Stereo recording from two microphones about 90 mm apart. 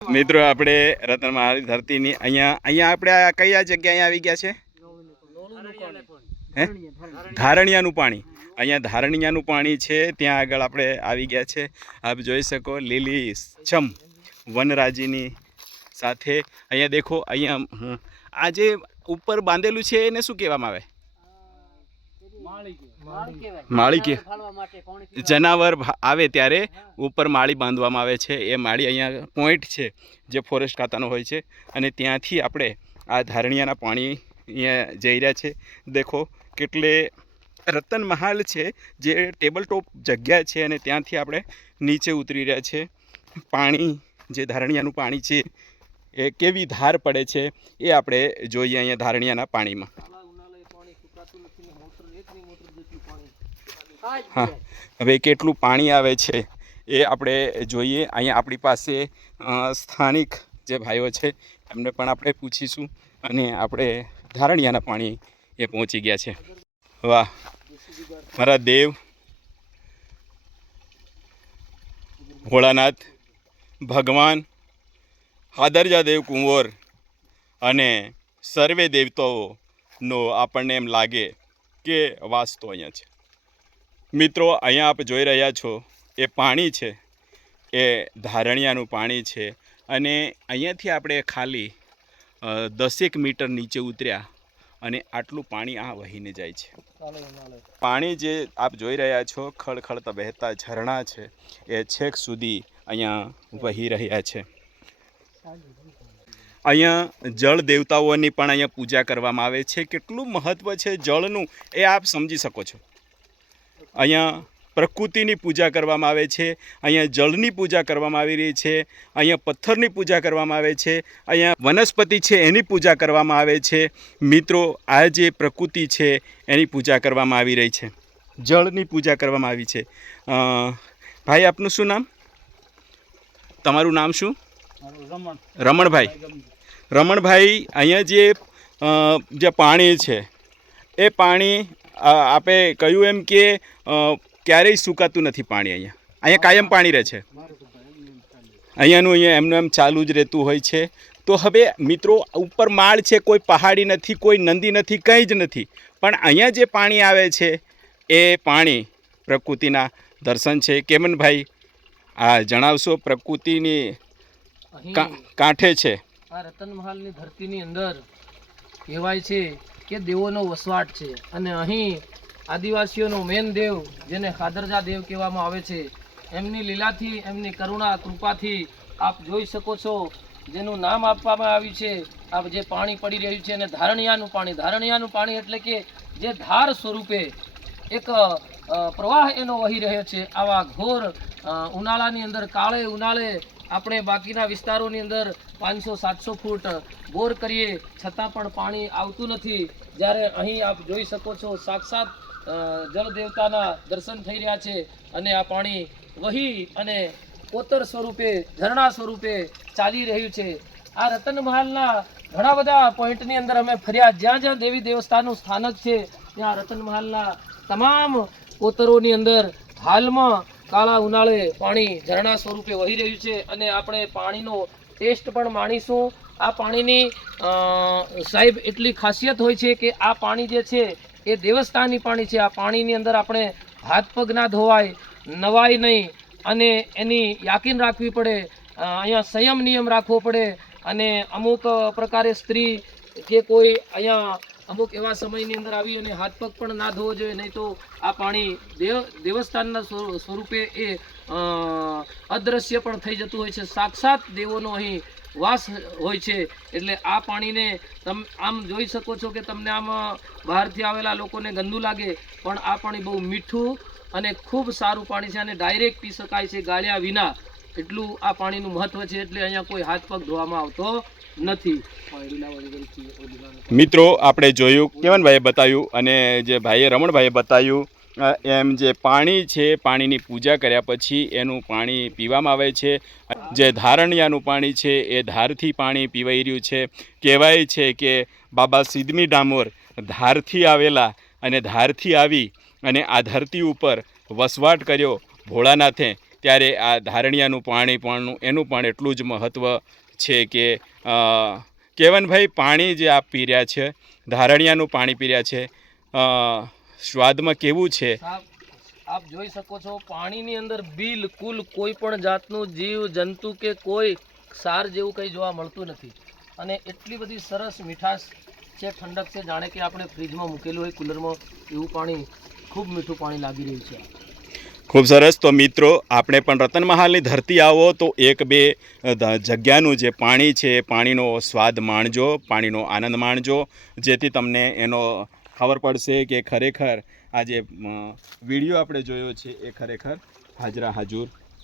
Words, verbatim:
મિત્રો આપણે રતનમાં ધરતીની અહીંયા અહીંયા આપણે કયા જગ્યાએ આવી ગયા છે? હે ધારણિયાનું પાણી. અહીંયા ધારણિયાનું પાણી છે, ત્યાં આગળ આપણે આવી ગયા છે. આપ જોઈ શકો લીલી છમ વનરાજીની સાથે. અહીંયા દેખો, અહીંયા આ જે ઉપર બાંધેલું છે એને શું કહેવામાં આવે? માળી કે જનાવર આવે ત્યારે ઉપર માળી બાંધવામાં આવે છે. એ માળી અહીંયા પોઈન્ટ છે જે ફોરેસ્ટ ખાતાનો હોય છે, અને ત્યાંથી આપણે આ ધારણિયાના પાણી અહીંયા જઈ રહ્યા છે. દેખો કેટલે રતન મહાલ છે જે ટેબલ ટોપ જગ્યા છે, અને ત્યાંથી આપણે નીચે ઉતરી રહ્યા છે. પાણી જે ધારણિયાનું પાણી છે એ કેવી ધાર પડે છે એ આપણે જોઈએ અહીંયા ધારણિયાના પાણીમાં. હા, હવે કેટલું પાણી આવે છે એ આપણે જોઈએ. અહીંયા આપણી પાસે સ્થાનિક જે ભાઈઓ છે એમને પણ આપણે પૂછીશું, અને આપણે ધારણિયાના પાણી એ પહોંચી ગયા છે. વાહ મારા દેવ ભોળાનાથ ભગવાન હાદરજા દેવ કુંવર અને સર્વે દેવતાઓનો આપણને એમ લાગે કે વાસ તો અહીંયા છે. મિત્રો અહીંયા આપ જોઈ રહ્યા છો એ પાણી છે એ ધારણિયાનું પાણી છે, અને અહીંયાથી આપણે ખાલી દસેક મીટર નીચે ઉતર્યા અને આટલું પાણી આ વહીને જાય છે. પાણી જે આપ જોઈ રહ્યા છો ખળખળતા વહેતા ઝરણા છે એ છેક સુધી અહીંયા વહી રહ્યા છે. અહીંયા જળ દેવતાઓની પણ અહીંયા પૂજા કરવામાં આવે છે. કેટલું મહત્ત્વ છે જળનું એ આપ સમજી શકો છો. અહીંયા પ્રકૃતિની પૂજા કરવામાં આવે છે, અહીંયા જળની પૂજા કરવામાં આવી રહી છે, અહીંયા પથ્થરની પૂજા કરવામાં આવે છે, અહીંયા વનસ્પતિ છે એની પૂજા કરવામાં આવે છે. મિત્રો આ જે પ્રકૃતિ છે એની પૂજા કરવામાં આવી રહી છે, જળની પૂજા કરવામાં આવી છે. ભાઈ આપનું શું નામ? તમારું નામ શું? રમણભાઈ. રમણભાઈ અહીંયા જે જે પાણી છે એ પાણી આપે કહ્યું એમ કે ક્યારેય સુકાતું નથી પાણી. અહીંયા અહીંયા કાયમ પાણી રહે છે, અહીંયાનું અહીંયા એમનું એમ ચાલુ જ રહેતું હોય છે. તો હવે મિત્રો ઉપર માળ છે, કોઈ પહાડી નથી, કોઈ નદી નથી, કંઈ જ નથી, પણ અહીંયા જે પાણી આવે છે એ પાણી પ્રકૃતિના દર્શન છે. કેમનભાઈ આ જણાવશો પ્રકૃતિની કાંઠે છે આ રતનમહાલની ધરતીની અંદર કહેવાય છે કે દેવોનો વસવાટ છે, અને અહીં આદિવાસીઓનો મેન દેવ જેને ખાદરજા દેવ કહેવામાં આવે છે એમની લીલાથી, એમની કરુણા કૃપાથી આપ જોઈ શકો છો જેનું નામ આપવામાં આવ્યું છે આ જે પાણી પડી રહ્યું છે અને ધારણિયાનું પાણી. ધારણિયાનું પાણી એટલે કે જે ધાર સ્વરૂપે એક પ્રવાહ એનો વહી રહ્યો છે. આવા ઘોર ઉનાળાની અંદર, કાળે ઉનાળે આપણે બાકીના વિસ્તારોની અંદર પાંચસો સાતસો ફૂટ બોર કરીએ છતાં પણ પાણી આવતું નથી. જ્યારે અહીં આપ જોઈ શકો છો સાક્ષાત જળ દેવતાના દર્શન થઈ રહ્યા છે અને આ પાણી વહી અને કોતર સ્વરૂપે, ઝરણા સ્વરૂપે ચાલી રહ્યું છે. આ રતનમહાલના ઘણા બધા પોઈન્ટની અંદર અમે ફર્યા. જ્યાં જ્યાં દેવી દેવસ્થાનનું સ્થાનક છે ત્યાં રતનમહાલના તમામ કોતરોની અંદર હાલમાં કાળા ઉનાળે પાણી ઝરણા સ્વરૂપે વહી રહ્યું છે અને આપણે પાણીનો ટેસ્ટ પણ માણીશું. આ પાણીની સાહેબ એટલી ખાસિયત હોય છે કે આ પાણી જે છે એ દેવસ્થાનની પાણી છે. આ પાણીની અંદર આપણે હાથ પગ ના ધોવાય, નવાય નહીં અને એની યાકીન રાખવી પડે. અહીંયા સંયમ નિયમ રાખવો પડે અને અમુક પ્રકારે સ્ત્રી કે કોઈ અહીંયા અમુક એવા સમયની અંદર આવી અને હાથ પગ પણ ના ધોવો જોઈએ, નહીં તો આ પાણી દેવ દેવસ્થાનના સ્વરૂપે એ અદ્રશ્ય પણ થઈ જતું હોય છે. સાક્ષાત દેવોનો અહીં વાસ હોય છે. એટલે આ પાણીને તમે આમ જોઈ શકો છો કે તમને આમ બહારથી આવેલા લોકોને ગંદુ લાગે પણ આ પાણી બહુ મીઠું અને ખૂબ સારું પાણી છે અને ડાયરેક્ટ પી શકાય છે ગાળ્યા વિના. એટલું આ પાણીનું મહત્વ છે. એટલે અહીંયા કોઈ હાથ પગ ધોવામાં આવતો નથી. મિત્રો આપણે જોયું, કેવનભાઈએ બતાવ્યું અને જે ભાઈએ રમણભાઈએ બતાવ્યું એમ જે પાણી છે, પાણીની પૂજા કર્યા પછી એનું પાણી પીવામાં આવે છે. જે ધારણિયાનું પાણી છે એ ધારથી પાણી પીવાઈ રહ્યું છે. કહેવાય છે કે બાબા સિદ્ધમી ડામોર ધારથી આવેલા અને ધારથી આવી અને આ ધરતી ઉપર વસવાટ કર્યો ભોળાનાથે, ત્યારે આ ધારણિયાનું પાણી પણ એનું પણ એટલું જ મહત્ત્વ છે કે કેવનભાઈ પાણી જે આપ પી રહ્યા છે, ધારણિયાનું પાણી પી રહ્યા છે, સ્વાદમાં કેવું છે? આપ જોઈ શકો છો પાણીની અંદર બિલકુલ કોઈ પણ જાતનું જીવ જંતુ કે કોઈ ક્ષાર જેવું કંઈ જોવા મળતું નથી અને એટલી બધી સરસ મીઠાશ છે, ઠંડક છે, જાણે કે આપણે ફ્રીજમાં મૂકેલું હોય કુલરમાં એવું પાણી, ખૂબ મીઠું પાણી લાગી રહ્યું છે. ખૂબ સરસ. તો મિત્રો આપણે પણ રતનમહાલની ધરતી આવો તો એક બે જગ્યાનું જે પાણી છે પાણીનો સ્વાદ માણજો, પાણીનો આનંદ માણજો, જેથી તમને એનો ખબર પડશે કે ખરેખર આ જે વિડીયો આપણે જોયો છે એ ખરેખર હાજરા હાજુર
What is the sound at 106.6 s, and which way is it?
Speech, 25° left (ahead or behind).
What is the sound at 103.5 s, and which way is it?
Speech, 35° right (ahead or behind).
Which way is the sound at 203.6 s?
45° right (ahead or behind).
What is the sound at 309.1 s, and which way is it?
Speech, 15° left (ahead or behind).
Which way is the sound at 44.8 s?
45° left (ahead or behind).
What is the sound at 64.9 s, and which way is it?
Speech, 25° left (ahead or behind).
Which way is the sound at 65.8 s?
10° left (ahead or behind).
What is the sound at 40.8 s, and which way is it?
Speech, 15° left (ahead or behind).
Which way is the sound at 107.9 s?
Centre (ahead or behind).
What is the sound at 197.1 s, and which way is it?
Speech, 25° left (ahead or behind).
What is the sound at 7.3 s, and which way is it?
Speech, 20° left (ahead or behind).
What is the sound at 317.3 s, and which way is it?
Speech, 20° left (ahead or behind).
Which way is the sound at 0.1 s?
5° left (ahead or behind).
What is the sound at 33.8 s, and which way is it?
Speech, 60° left (ahead or behind).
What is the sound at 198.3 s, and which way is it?
Speech, 45° right (ahead or behind).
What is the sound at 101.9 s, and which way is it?
Speech, 25° right (ahead or behind).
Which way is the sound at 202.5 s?
90° right.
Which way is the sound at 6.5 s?
35° left (ahead or behind).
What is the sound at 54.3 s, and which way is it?
Speech, 45° left (ahead or behind).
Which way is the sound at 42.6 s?
35° left (ahead or behind).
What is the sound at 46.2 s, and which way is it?
Speech, 55° left (ahead or behind).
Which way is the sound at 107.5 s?
20° left (ahead or behind).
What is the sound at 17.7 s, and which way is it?
Speech, 20° right (ahead or behind).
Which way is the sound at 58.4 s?
30° left (ahead or behind).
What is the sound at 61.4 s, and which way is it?
Speech, 55° left (ahead or behind).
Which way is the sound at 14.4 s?
30° left (ahead or behind).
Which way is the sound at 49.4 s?
35° left (ahead or behind).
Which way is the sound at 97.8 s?
5° left (ahead or behind).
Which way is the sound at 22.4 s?
90° right.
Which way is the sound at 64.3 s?
55° left (ahead or behind).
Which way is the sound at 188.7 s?
30° left (ahead or behind).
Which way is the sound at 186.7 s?
65° left (ahead or behind).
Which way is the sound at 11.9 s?
5° left (ahead or behind).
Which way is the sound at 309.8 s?
15° left (ahead or behind).